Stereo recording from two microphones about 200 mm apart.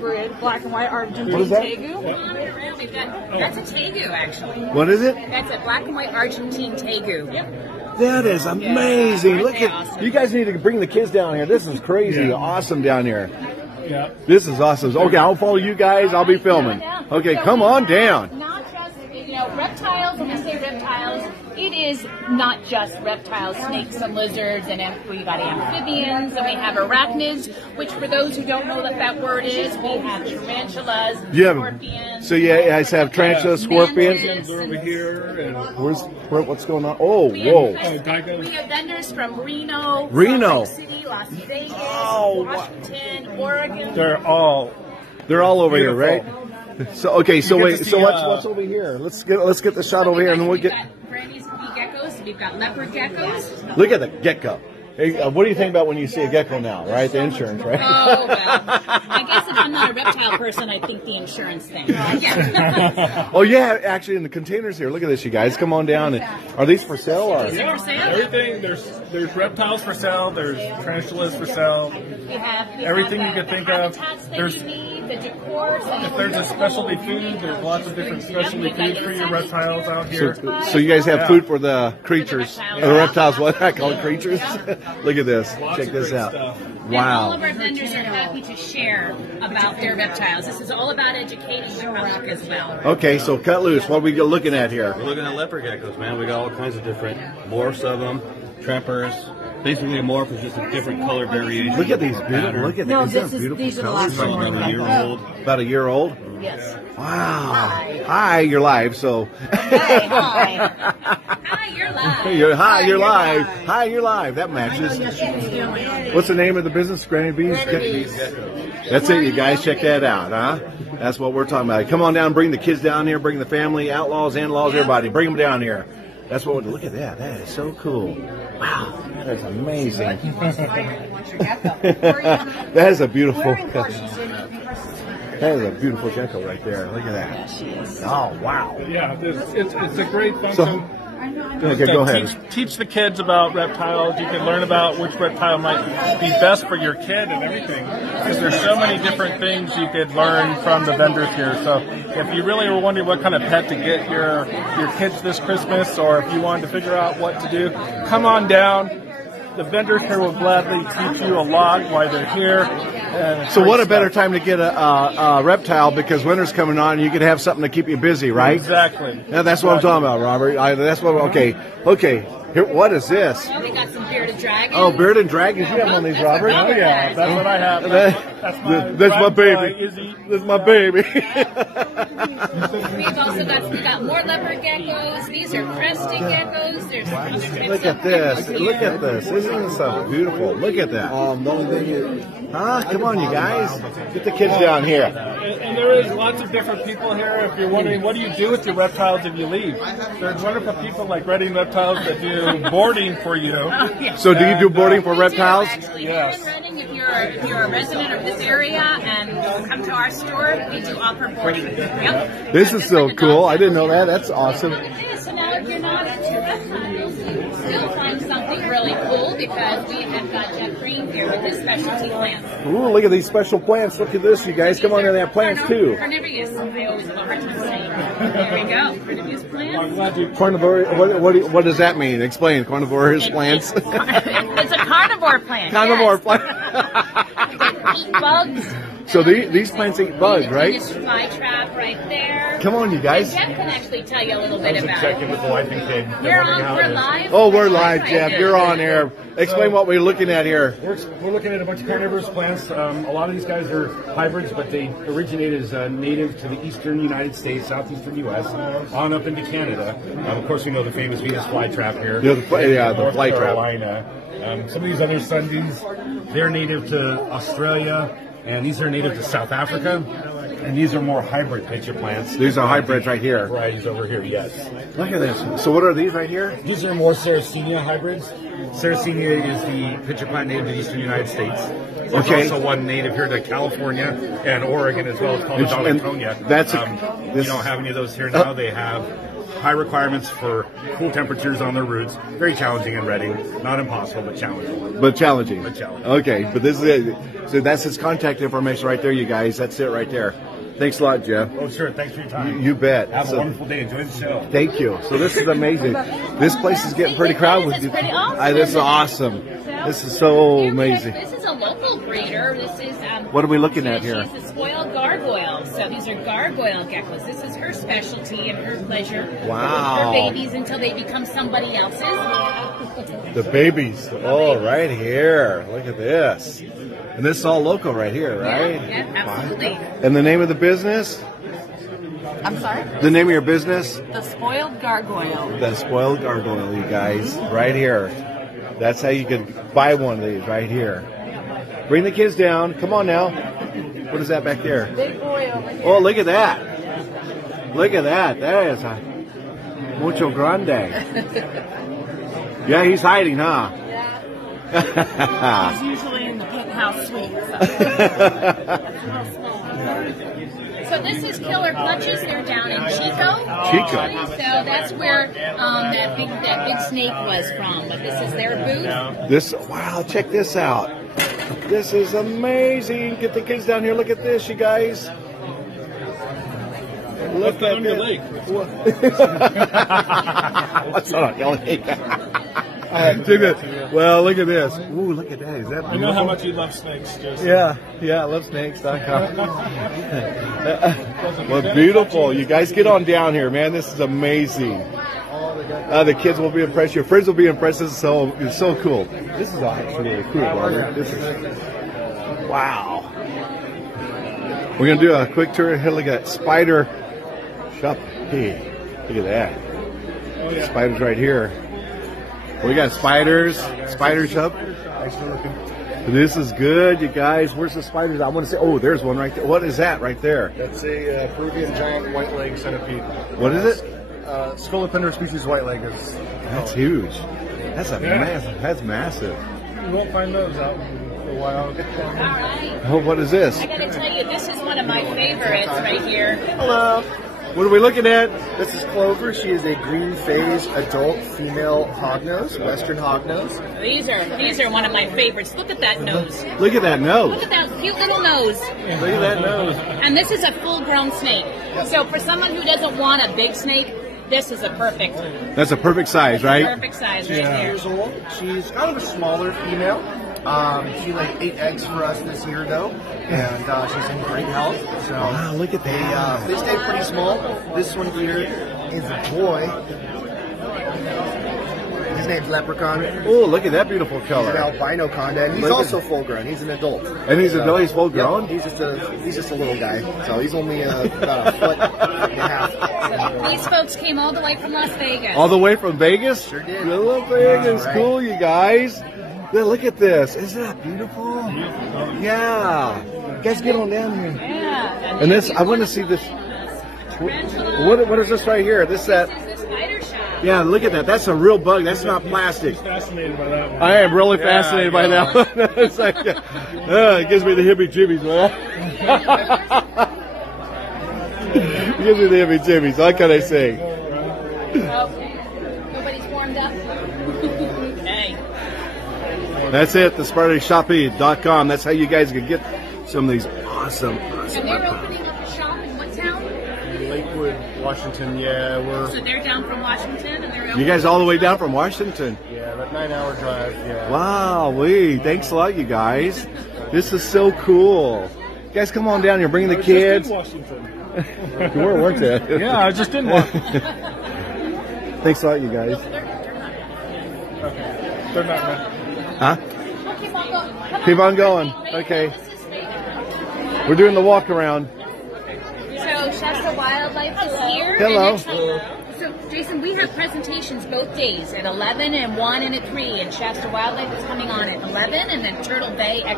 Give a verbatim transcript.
Red, black and white Argentine what is that? Tegu. That, that's a Tegu, actually. What is it? That's a black and white Argentine Tegu. Yep. That is amazing. Yeah, Look at awesome. You guys need to bring the kids down here. This is crazy, yeah. awesome down here. Yeah. This is awesome. Okay, I'll follow you guys. I'll be filming. Okay, come on down. Not just, you know, reptiles. When we say reptiles, it is not just reptiles, snakes and lizards, and we got amphibians, and we have arachnids, which for those who don't know what that word is, we have tarantulas, yeah. scorpions. So you guys have tarantulas, scorpions? Over here. And Where's, where, what's going on? Oh, we whoa. Have, we have vendors from Reno, Reno. Salt Lake City, Las Vegas, oh, Washington, wow. Oregon. They're all, they're all over beautiful. here, right? So okay, so wait, see, so what's uh, what's over here? Let's get let's get the shot so over here, and then we'll get. Brandy's geckos. We've got leopard geckos. Look at the gecko. Hey, uh, what do you think about when you see a gecko now? Right, the insurance, right? Oh well, I guess if I'm not a reptile person, I think the insurance thing. Yeah. Oh yeah, actually, in the containers here. Look at this, you guys. Come on down. Are these for sale? Or? Is it for sale? Everything. There's there's reptiles for sale. There's tarantulas for sale. We have we everything have, you can think of. There's the decor. If there's a specialty food, there's lots of different specialty foods for your reptiles out here. So, so you guys have yeah. food for the creatures, the reptiles. Or the reptiles. What I call creatures. Look at this. Lots Check this out. Stuff. Wow. And all of our vendors are happy to share about their reptiles. This is all about educating the public as well. Okay, so cut loose. What are we looking at here? We're looking at leopard geckos, man. We got all kinds of different morphs of them, trampers. Basically, a morph is just a different color variation. Look at these beautiful. Look at no, these. This is, beautiful these colors. Are the last about a year old. About a year old? Yes. Wow. Hi. Hi, you're live, so. Hey, hi. Hi, you're live. You're, hi, hi, you're, you're live. live. Hi, you're live. That matches. What's the name of the business? Granny Bees? Granny Bees. That's it, you guys. Check that out, huh? That's what we're talking about. Come on down, bring the kids down here, bring the family, outlaws, in-laws, everybody. Bring them down here. That's what we're, look at that. That is so cool. Wow. That is amazing. That is a beautiful That is a beautiful gecko right there. Look at that. Oh, wow. Yeah, it's, it's, it's a great function. So, okay, go ahead. Teach, teach the kids about reptiles. You can learn about which reptile might be best for your kid and everything. Because there's so many different things you could learn from the vendors here. So if you really were wondering what kind of pet to get your, your kids this Christmas, or if you wanted to figure out what to do, come on down. The vendors here will gladly teach you a lot while they're here. And so what a better time to get a, a, a reptile, because winter's coming on and you could have something to keep you busy, right? Exactly. Yeah, that's exactly. what I'm talking about, Robert. I, that's what. Okay, okay. Here, what is this? Oh, we got some bearded dragons. Oh, bearded dragons. You have one of these, Robert? Oh, yeah. That's what I have. That's, that's my, that's my baby. Izzy. That's my baby. We've also got, we got more leopard geckos. These are crested geckos. There's wow. Look at this. Look at this. Isn't this so beautiful? Look at that. Um, the only thing is, huh? Come on, you guys. Get the kids down here. And, and there is lots of different people here. If you're wondering, what do you do with your reptiles if you leave? There's wonderful people like Redding Reptiles that do boarding for you. So do you do boarding for reptiles? Actually, yes. If you're, if you're a resident of this area and come to our store, we do offer boarding. Yep. This is so cool. I didn't know that. That's awesome. So now if you're not into reptiles, you still find something really cool, because we have got Jeff Green here with his specialty plants. Ooh, look at these special plants. Look at this, you guys. Come on in, they have plants too. Carnivorous. I always have a hard time saying. There we go. Carnivorous plants. Carnivore. What, what, what does that mean? Explain. Carnivorous it, plants. It's, it's a carnivore plant. Carnivore yes. plant. Eat bugs. So the, these plants eat bugs, right? This fly trap right there. Come on, you guys. And Jeff can actually tell you a little bit about it. With the wife and kid. You're on, we're live. Oh, we're live, Jeff. You're on air. Explain so, what we're looking at here. We're, we're looking at a bunch of carnivorous plants. Um, a lot of these guys are hybrids, but they originate as uh, native to the eastern United States, southeastern U S, on up into Canada. Um, of course, we know the famous Venus flytrap here. Yeah, the, yeah, the flytrap. Um, some of these other sundees, they're native to Australia, and these are native to South Africa. And these are more hybrid pitcher plants. These are hybrids right here. Varieties over here, yes. Look at this. So what are these right here? These are more Sarracenia hybrids. Sarracenia is the pitcher plant native to the eastern United States. There's okay. also one native here to California and Oregon as well. It's called Darlingtonia. That's a, um, this, you don't have any of those here now. Uh, they have high requirements for cool temperatures on their roots. Very challenging in Redding. Not impossible, but challenging. But challenging. But challenging. Okay, but this is it. So that's his contact information right there, you guys. That's it right there. Thanks a lot, Jeff. Oh, sure. Thanks for your time. You, you bet. Have so, a wonderful day. Enjoy the show. Thank you. So this is amazing. This place is getting pretty crowded. This is pretty awesome. I, this is awesome. This is so amazing. This is a local breeder. This is um, what are we looking at here? She's a spoiled gargoyle. So these are gargoyle geckos. This is her specialty and her pleasure. Wow. Her babies until they become somebody else's. The babies. Oh, right here. Look at this. And this is all local right here, right? Yeah, yeah, absolutely. And the name of the business? I'm sorry? The name of your business? The Spoiled Gargoyle. The Spoiled Gargoyle, you guys. Right here. That's how you can buy one of these right here. Bring the kids down. Come on now. What is that back there? Big boy over here. Oh, look at that. Look at that. That is a mucho grande. Yeah, he's hiding, huh? Yeah. He's usually in the penthouse suite. So. So this is Killer Clutches. They're down in Chico. Chico. So that's where um, that big that big snake was from. But this is their booth. This wow! Check this out. This is amazing. Get the kids down here. Look at this, you guys. Look at this. What's on your lake? Well, look at this. Ooh, look at that. Is that beautiful? I know how much you love snakes, Jason. Yeah, yeah, I love snakes. Well, beautiful. You guys get on down here, man. This is amazing. Uh, the kids will be impressed. Your friends will be impressed. This is so, it's so cool. This is actually really cool, brother. This is, wow. We're going to do a quick tour here. Look at Spider Shop. Hey, look at that. Spiders right here. We got spiders, Spider Shop. This is good, you guys. Where's the spiders? I want to say, oh, there's one right there. What is that right there? That's a uh, Peruvian giant white leg centipede. What is it? Uh, Scolopendra species white leg is. That's oh. huge. That's a yeah. massive. That's massive. You won't find those out for a while. All right. Oh, what is this? I got to tell you, this is one of my favorites right here. Hello. What are we looking at? This is Clover. She is a green phase adult female hognose, Western hognose. These are these are one of my favorites. Look at that nose. Look at that nose. Look at that cute little nose. Look at that nose. And this is a full-grown snake. So for someone who doesn't want a big snake, this is a perfect. That's a perfect size, right? Perfect size right yeah. here. She's old. She's kind of a smaller female. Um, she laid eight eggs for us this year, though, and uh, she's in great health. So wow, look at that. They, uh, they stay pretty small. This one here is a boy. His name's Leprechaun. Oh, look at that beautiful color. He's an albino conda, and he's look also full grown. He's an adult. And he's so, adult. He's full grown. Yep, he's just a he's just a little guy. So he's only uh, about a foot and a half. These folks came all the way from Las Vegas. All the way from Vegas? Sure did. Las Vegas, right. Cool, you guys. Look at this. Isn't that beautiful? Yeah. You guys get on down here. Yeah. And this, I want to see this. What, what is this right here? This that. This is the Spider Shop. Yeah, look at that. That's a real bug. That's not plastic. Fascinated by that one. I am really yeah, fascinated by that one. It's like, uh, it gives me the hippie-jibbies, man. It gives me the hippie-jibbies. What can I say? Okay. Nobody's warmed up. That's it, the Spider Shoppy dot com. That's how you guys can get some of these awesome, awesome. And they're opening up a shop in what town? Lakewood, Washington. Yeah, we're. So they're down from Washington, and they're. You guys all the way down from Washington? Yeah, about nine-hour drive. Yeah. Wow, we. Thanks a lot, you guys. This is so cool. You guys, come on down here. Bring the kids. I was just in Washington. You were, weren't you? Yeah, I just didn't. Thanks a lot, you guys. Okay. They're not. Man. Huh? Keep on going. Keep on going. Okay. We're doing the walk around. So Shasta Wildlife is here. Hello. So Jason, we have presentations both days at eleven and one and at three. And Shasta Wildlife is coming on at eleven, and then Turtle Bay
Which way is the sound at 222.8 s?
10° left (ahead or behind).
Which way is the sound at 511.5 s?
Centre (ahead or behind).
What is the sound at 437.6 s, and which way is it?
A man's voice, centre (ahead or behind).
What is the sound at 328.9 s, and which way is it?
A woman's voice, 55° left (ahead or behind).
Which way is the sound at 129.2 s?
10° left (ahead or behind).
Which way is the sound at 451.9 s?
15° right (ahead or behind).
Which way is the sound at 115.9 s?
10° right (ahead or behind).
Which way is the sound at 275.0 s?
10° left (ahead or behind).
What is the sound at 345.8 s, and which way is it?
A man's voice, 5° left (ahead or behind).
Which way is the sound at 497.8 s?
10° left (ahead or behind).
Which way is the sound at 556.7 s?
20° left (ahead or behind).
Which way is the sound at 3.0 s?
65° left (ahead or behind).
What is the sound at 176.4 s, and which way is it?
Speech, 35° right (ahead or behind).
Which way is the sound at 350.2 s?
10° left (ahead or behind).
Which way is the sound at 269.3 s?
Centre (ahead or behind).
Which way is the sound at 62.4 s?
50° right (ahead or behind).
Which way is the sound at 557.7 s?
35° left (ahead or behind).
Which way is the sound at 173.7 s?
60° right (ahead or behind).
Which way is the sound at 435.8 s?
55° right (ahead or behind).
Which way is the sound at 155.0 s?
Centre (ahead or behind).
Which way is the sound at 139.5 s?
60° left (ahead or behind).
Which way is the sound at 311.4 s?
60° left (ahead or behind).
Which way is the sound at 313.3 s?
10° left (ahead or behind).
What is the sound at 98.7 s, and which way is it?
A man's voice, centre (ahead or behind).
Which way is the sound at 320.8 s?
60° left (ahead or behind).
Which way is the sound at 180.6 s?
Centre (ahead or behind).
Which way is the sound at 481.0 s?
Centre (ahead or behind).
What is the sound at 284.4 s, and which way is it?
A man's voice, 5° left (ahead or behind).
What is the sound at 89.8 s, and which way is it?
A woman's voice, 55° left (ahead or behind).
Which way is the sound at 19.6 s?
10° right (ahead or behind).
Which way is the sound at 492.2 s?
5° left (ahead or behind).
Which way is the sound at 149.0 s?
Centre (ahead or behind).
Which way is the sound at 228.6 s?
60° left (ahead or behind).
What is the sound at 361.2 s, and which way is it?
Speech, 50° right (ahead or behind).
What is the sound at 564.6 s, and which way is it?
A woman's voice, 15° left (ahead or behind).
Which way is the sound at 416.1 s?
5° left (ahead or behind).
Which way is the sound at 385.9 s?
25° right (ahead or behind).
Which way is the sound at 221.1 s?
40° left (ahead or behind).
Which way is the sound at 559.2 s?
55° left (ahead or behind).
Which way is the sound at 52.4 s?
60° left (ahead or behind).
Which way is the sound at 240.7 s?
60° left (ahead or behind).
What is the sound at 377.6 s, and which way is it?
A man's voice, centre (ahead or behind).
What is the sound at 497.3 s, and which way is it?
Speech, 60° left (ahead or behind).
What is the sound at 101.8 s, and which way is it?
A man's voice, 5° left (ahead or behind).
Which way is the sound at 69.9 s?
15° left (ahead or behind).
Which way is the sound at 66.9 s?
15° left (ahead or behind).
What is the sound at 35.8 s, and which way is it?
A woman's voice, 20° right (ahead or behind).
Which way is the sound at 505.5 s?
5° right (ahead or behind).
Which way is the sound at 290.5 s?
10° left (ahead or behind).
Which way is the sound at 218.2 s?
50° left (ahead or behind).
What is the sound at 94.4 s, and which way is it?
Speech, centre (ahead or behind).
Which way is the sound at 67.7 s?
65° left (ahead or behind).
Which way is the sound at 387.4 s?
10° left (ahead or behind).